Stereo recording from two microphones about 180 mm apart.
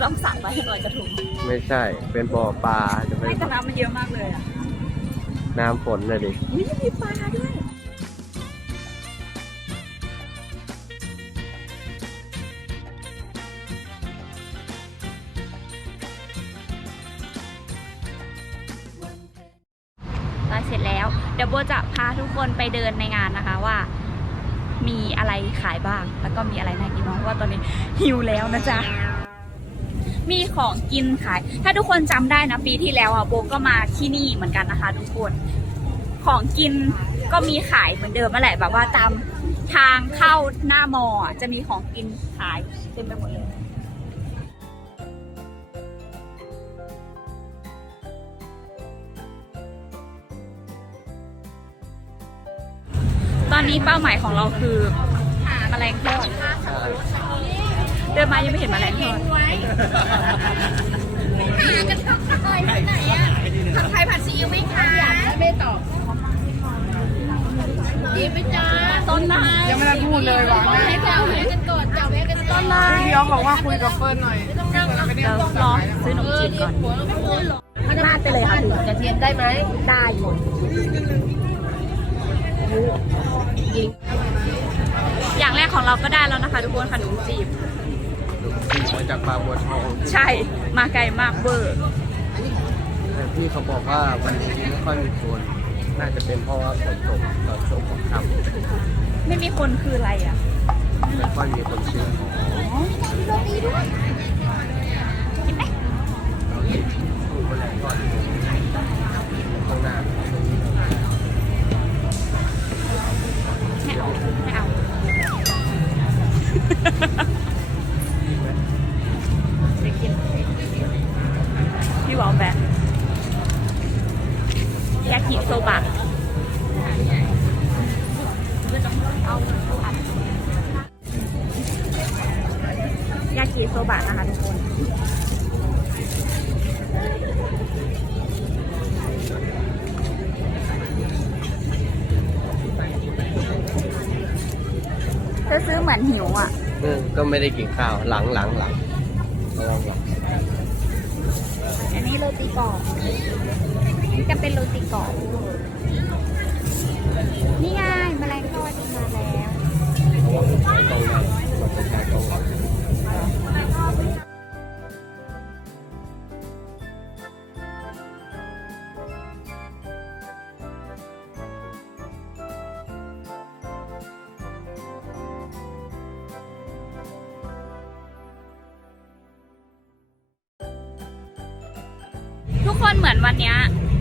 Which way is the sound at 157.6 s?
Centre (ahead or behind).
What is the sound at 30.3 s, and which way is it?
Speech, 5° left (ahead or behind).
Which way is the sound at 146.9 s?
5° right (ahead or behind).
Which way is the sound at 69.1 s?
25° right (ahead or behind).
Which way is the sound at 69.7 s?
60° right (ahead or behind).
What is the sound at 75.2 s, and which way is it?
Speech, centre (ahead or behind).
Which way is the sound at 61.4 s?
60° right (ahead or behind).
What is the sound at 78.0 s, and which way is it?
Speech, 15° left (ahead or behind).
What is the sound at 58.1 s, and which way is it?
Speech, centre (ahead or behind).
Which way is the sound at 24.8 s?
Centre (ahead or behind).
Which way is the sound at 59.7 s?
65° right (ahead or behind).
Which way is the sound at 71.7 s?
55° right (ahead or behind).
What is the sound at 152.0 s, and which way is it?
Speech, 15° right (ahead or behind).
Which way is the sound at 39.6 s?
5° right (ahead or behind).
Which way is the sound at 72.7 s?
15° left (ahead or behind).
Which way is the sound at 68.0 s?
65° right (ahead or behind).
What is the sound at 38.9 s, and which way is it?
A man's voice, 25° right (ahead or behind).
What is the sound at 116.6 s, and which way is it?
Vehicle, centre (ahead or behind).